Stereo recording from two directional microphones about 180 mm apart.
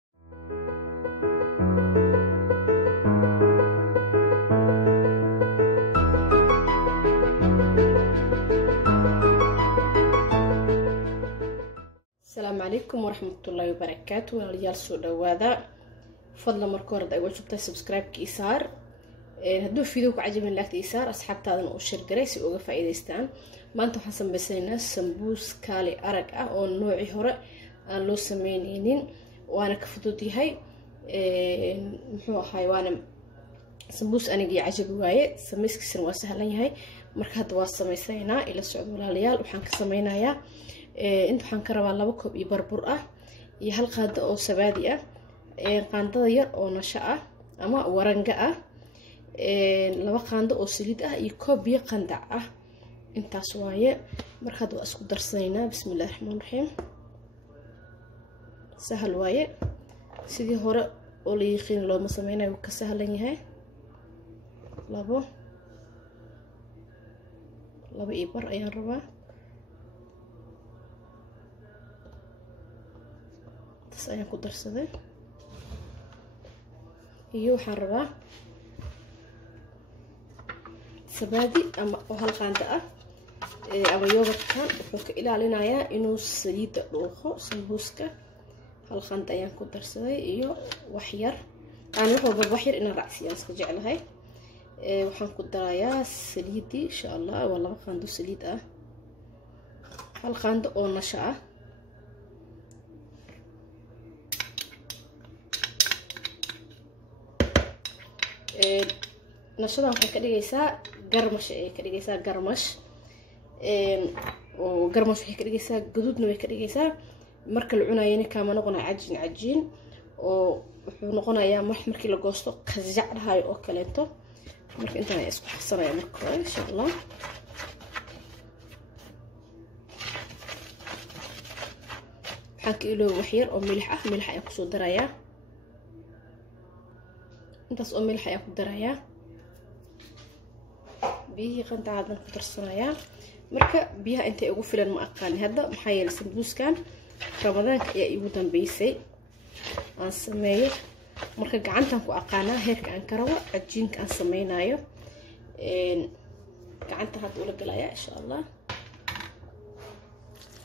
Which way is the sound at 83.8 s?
10° left (ahead or behind).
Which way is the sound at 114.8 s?
50° left (ahead or behind).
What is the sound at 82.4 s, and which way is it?
Speech, 50° left (ahead or behind).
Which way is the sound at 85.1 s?
50° left (ahead or behind).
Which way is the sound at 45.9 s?
50° left (ahead or behind).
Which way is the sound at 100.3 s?
50° left (ahead or behind).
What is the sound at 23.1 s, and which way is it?
Speech, 45° left (ahead or behind).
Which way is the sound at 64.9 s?
45° left (ahead or behind).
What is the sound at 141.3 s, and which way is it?
Speech, 40° left (ahead or behind).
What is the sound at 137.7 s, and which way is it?
Speech, 45° left (ahead or behind).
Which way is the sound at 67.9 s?
45° left (ahead or behind).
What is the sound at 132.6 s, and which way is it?
Speech, 50° left (ahead or behind).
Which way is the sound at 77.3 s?
50° left (ahead or behind).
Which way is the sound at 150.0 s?
50° left (ahead or behind).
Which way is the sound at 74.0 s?
45° left (ahead or behind).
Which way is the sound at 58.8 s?
45° left (ahead or behind).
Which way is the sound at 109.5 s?
45° left (ahead or behind).